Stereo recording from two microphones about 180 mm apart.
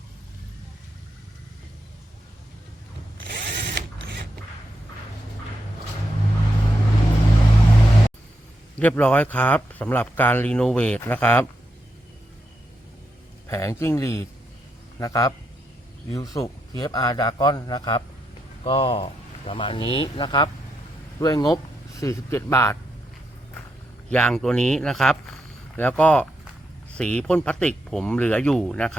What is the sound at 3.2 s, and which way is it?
Drill, 60° right (ahead or behind).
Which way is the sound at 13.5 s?
15° left (ahead or behind).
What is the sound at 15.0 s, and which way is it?
A man's voice, 20° left (ahead or behind).